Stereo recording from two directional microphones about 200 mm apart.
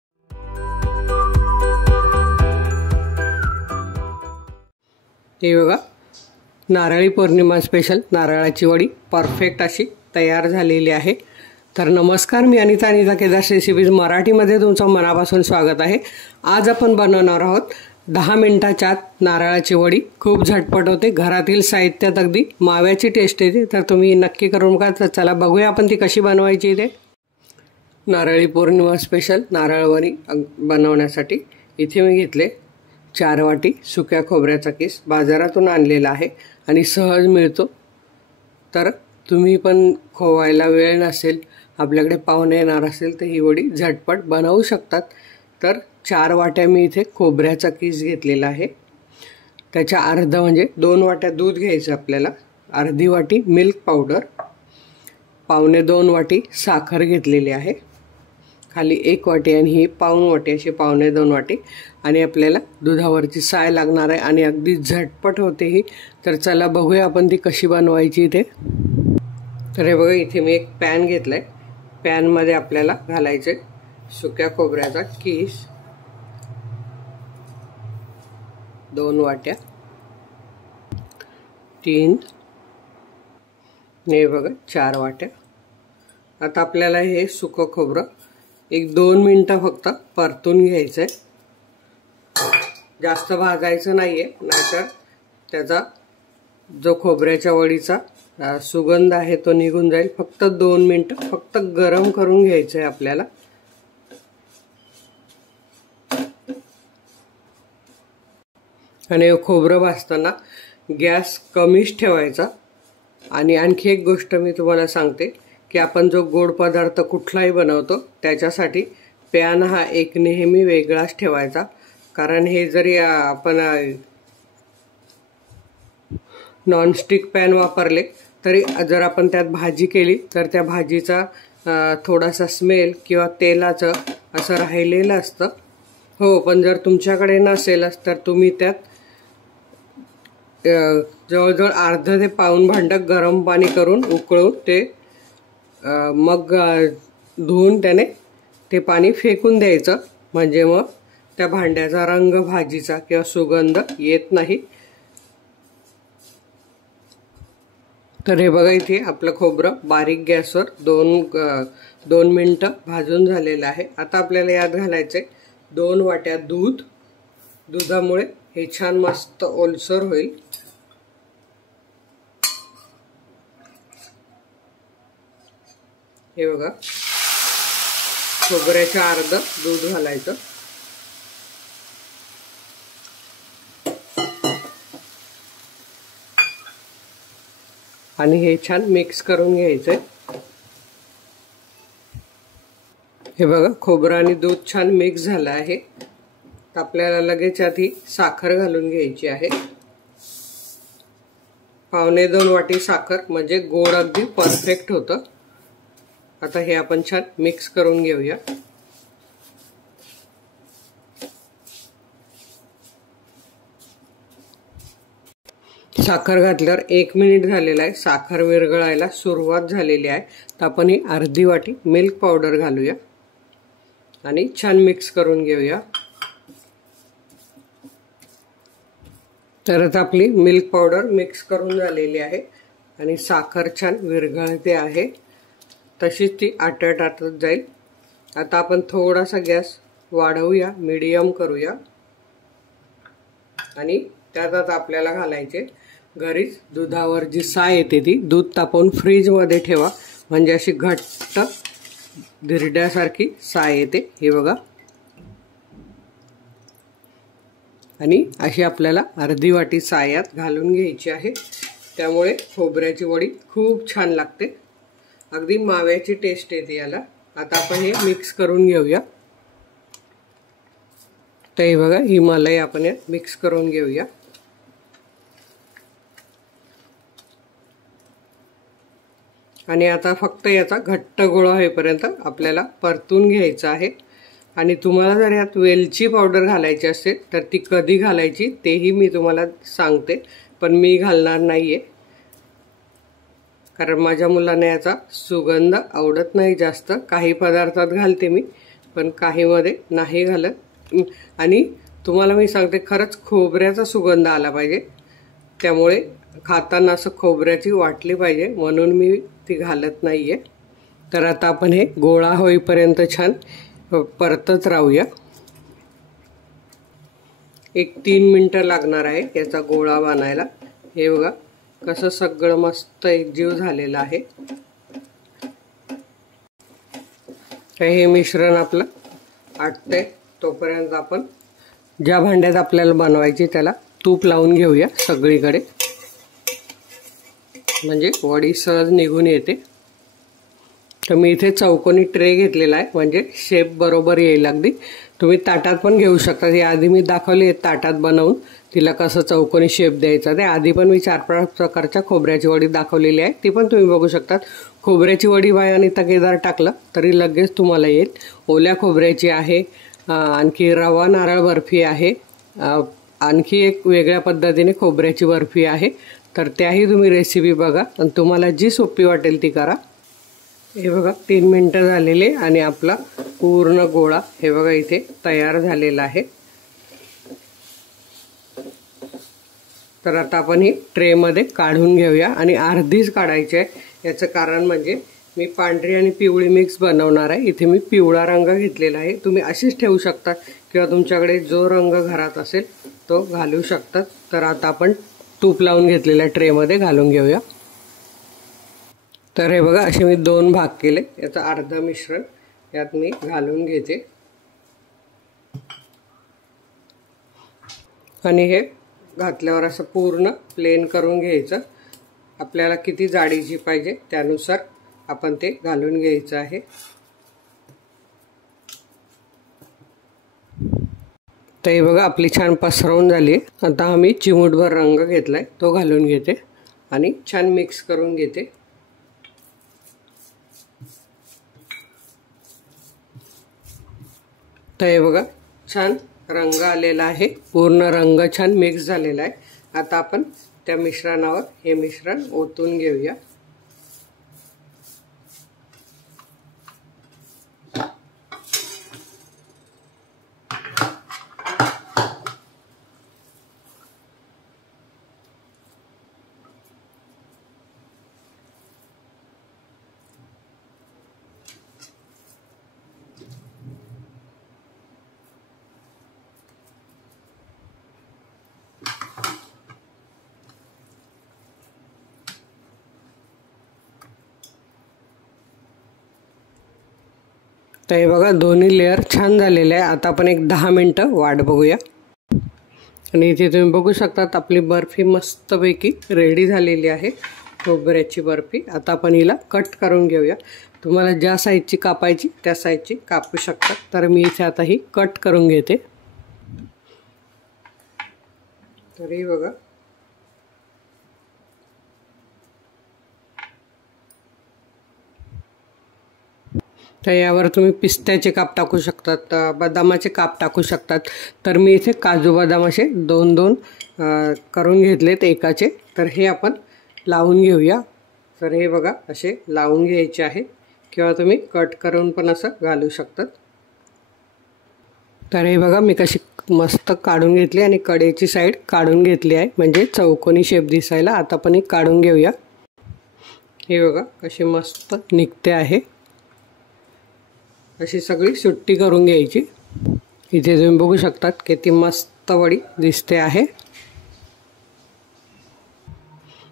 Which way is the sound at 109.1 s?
50° left (ahead or behind).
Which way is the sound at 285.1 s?
45° left (ahead or behind).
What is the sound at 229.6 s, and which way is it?
Speech, 55° left (ahead or behind).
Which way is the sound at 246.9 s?
55° left (ahead or behind).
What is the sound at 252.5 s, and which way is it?
Speech, 50° left (ahead or behind).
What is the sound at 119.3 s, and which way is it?
Speech, 50° left (ahead or behind).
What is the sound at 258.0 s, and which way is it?
Speech, 50° left (ahead or behind).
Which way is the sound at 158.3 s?
55° left (ahead or behind).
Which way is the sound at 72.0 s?
50° left (ahead or behind).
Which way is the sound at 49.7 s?
50° left (ahead or behind).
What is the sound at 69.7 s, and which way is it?
Speech, 50° left (ahead or behind).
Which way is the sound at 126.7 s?
50° left (ahead or behind).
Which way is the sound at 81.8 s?
50° left (ahead or behind).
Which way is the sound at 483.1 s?
55° left (ahead or behind).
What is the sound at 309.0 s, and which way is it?
Speech, 50° left (ahead or behind).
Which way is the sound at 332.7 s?
50° left (ahead or behind).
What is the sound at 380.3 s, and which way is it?
Speech, 50° left (ahead or behind).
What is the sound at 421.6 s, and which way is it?
Speech, 55° left (ahead or behind).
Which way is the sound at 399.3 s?
55° left (ahead or behind).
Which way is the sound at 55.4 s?
50° left (ahead or behind).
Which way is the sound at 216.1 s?
50° left (ahead or behind).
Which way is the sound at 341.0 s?
55° left (ahead or behind).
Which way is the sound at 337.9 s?
55° left (ahead or behind).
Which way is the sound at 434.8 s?
55° left (ahead or behind).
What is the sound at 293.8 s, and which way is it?
Speech, 55° left (ahead or behind).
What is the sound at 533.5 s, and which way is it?
Speech, 50° left (ahead or behind).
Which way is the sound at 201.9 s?
55° left (ahead or behind).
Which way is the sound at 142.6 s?
50° left (ahead or behind).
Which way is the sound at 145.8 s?
50° left (ahead or behind).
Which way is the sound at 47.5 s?
50° left (ahead or behind).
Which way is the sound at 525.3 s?
55° left (ahead or behind).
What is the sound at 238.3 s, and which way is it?
Speech, 50° left (ahead or behind).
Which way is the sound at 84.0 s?
50° left (ahead or behind).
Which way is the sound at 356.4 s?
55° left (ahead or behind).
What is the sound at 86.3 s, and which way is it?
Speech, 50° left (ahead or behind).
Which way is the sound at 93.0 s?
55° left (ahead or behind).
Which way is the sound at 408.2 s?
50° left (ahead or behind).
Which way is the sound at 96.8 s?
50° left (ahead or behind).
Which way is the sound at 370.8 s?
50° left (ahead or behind).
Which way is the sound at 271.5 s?
50° left (ahead or behind).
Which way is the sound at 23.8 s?
55° left (ahead or behind).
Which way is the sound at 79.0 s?
55° left (ahead or behind).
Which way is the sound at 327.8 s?
55° left (ahead or behind).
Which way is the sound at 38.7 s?
50° left (ahead or behind).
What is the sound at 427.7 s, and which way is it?
Speech, 50° left (ahead or behind).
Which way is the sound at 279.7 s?
50° left (ahead or behind).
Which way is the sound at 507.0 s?
55° left (ahead or behind).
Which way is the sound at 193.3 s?
55° left (ahead or behind).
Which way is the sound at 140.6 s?
50° left (ahead or behind).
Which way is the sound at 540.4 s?
55° left (ahead or behind).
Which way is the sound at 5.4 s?
55° left (ahead or behind).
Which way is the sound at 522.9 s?
50° left (ahead or behind).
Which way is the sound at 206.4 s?
50° left (ahead or behind).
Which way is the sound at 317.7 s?
50° left (ahead or behind).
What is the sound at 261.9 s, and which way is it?
Speech, 50° left (ahead or behind).